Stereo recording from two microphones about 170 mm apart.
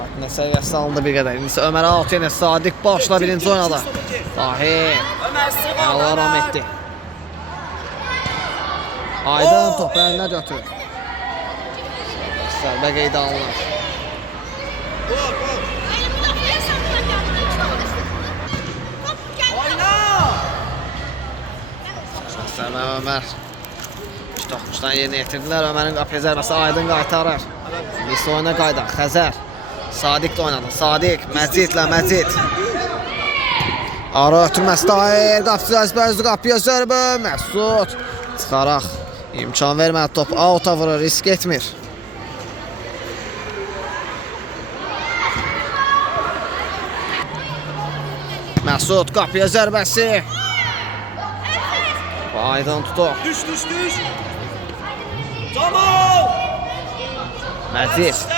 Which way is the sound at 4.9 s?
25° left (ahead or behind).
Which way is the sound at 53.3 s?
40° left (ahead or behind).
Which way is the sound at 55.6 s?
65° left (ahead or behind).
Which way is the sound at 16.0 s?
40° left (ahead or behind).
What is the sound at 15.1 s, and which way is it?
Vehicle, 55° left (ahead or behind).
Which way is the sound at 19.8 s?
65° left (ahead or behind).